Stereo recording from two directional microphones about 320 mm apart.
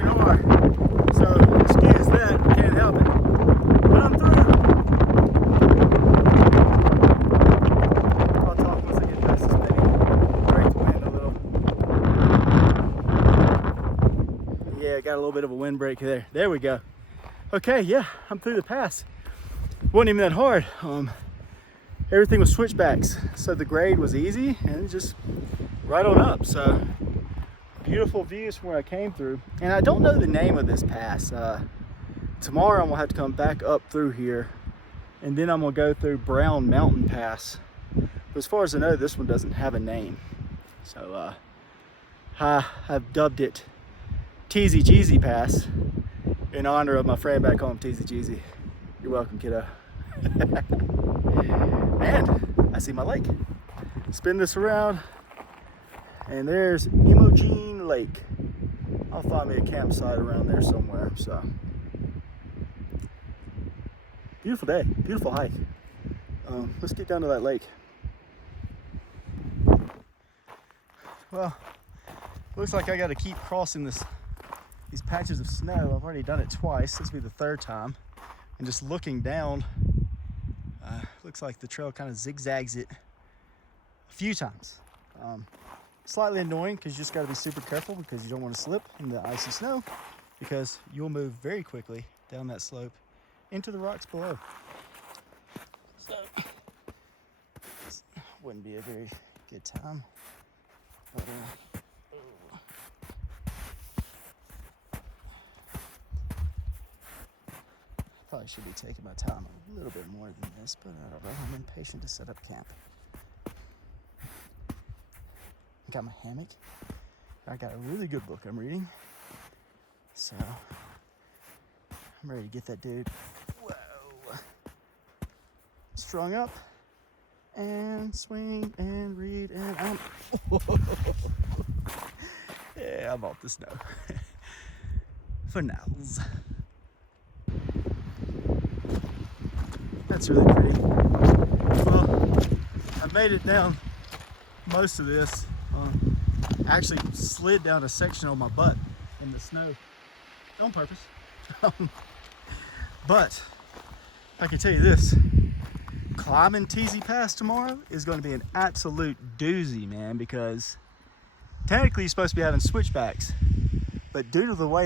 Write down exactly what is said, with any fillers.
are. So excuse that, can't help it. But I'm through. I'll talk once I get past this thing. Break the wind a little. Yeah, got a little bit of a windbreak there. There we go. Okay, yeah, I'm through the pass. Wasn't even that hard. Um, everything was switchbacks, so the grade was easy and just right on up. So beautiful views from where I came through. And I don't know the name of this pass. Uh, tomorrow I'm gonna have to come back up through here, and then I'm gonna go through Brown Mountain Pass. But as far as I know, this one doesn't have a name. So uh, I, I've dubbed it Teasy Jeezy Pass in honor of my friend back home, Teasy Jeezy. You're welcome, kiddo. And I see my lake. Spin this around, and there's Imogene Lake. I'll find me a campsite around there somewhere. So beautiful day, beautiful hike. Um, let's get down to that lake. Well, looks like I got to keep crossing this these patches of snow. I've already done it twice. This will be the third time. And just looking down, uh, looks like the trail kind of zigzags it a few times. Um, slightly annoying because you just got to be super careful because you don't want to slip in the icy snow, because you'll move very quickly down that slope into the rocks below. So this wouldn't be a very good time. But, uh, probably should be taking my time a little bit more than this, but I don't know. I'm impatient to set up camp. I got my hammock. I got a really good book I'm reading. So I'm ready to get that dude, whoa, strung up and swing and read, and I'm, yeah, I'm off the snow for nows. That's really pretty. Well, I made it down most of this. Um, I actually slid down a section on my butt in the snow on purpose. But I can tell you this, climbing Teasy Pass tomorrow is going to be an absolute doozy, man, because technically you're supposed to be having switchbacks, but due to the way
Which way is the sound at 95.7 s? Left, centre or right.
Centre.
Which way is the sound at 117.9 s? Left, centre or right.
Centre.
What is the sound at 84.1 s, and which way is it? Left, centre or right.
Speech, centre.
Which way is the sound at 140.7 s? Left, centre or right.
Centre.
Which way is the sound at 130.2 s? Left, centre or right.
Right.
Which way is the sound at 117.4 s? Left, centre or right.
Centre.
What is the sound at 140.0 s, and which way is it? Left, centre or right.
Speech, centre.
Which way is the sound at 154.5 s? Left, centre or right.
Centre.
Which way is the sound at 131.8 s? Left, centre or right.
Centre.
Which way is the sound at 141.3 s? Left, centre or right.
Centre.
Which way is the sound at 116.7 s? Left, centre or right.
Centre.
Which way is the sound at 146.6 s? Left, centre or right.
Centre.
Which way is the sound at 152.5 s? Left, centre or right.
Centre.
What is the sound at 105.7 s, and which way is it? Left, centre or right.
Horse, centre.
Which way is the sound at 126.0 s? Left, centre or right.
Centre.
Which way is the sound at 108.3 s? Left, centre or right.
Centre.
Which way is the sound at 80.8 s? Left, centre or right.
Centre.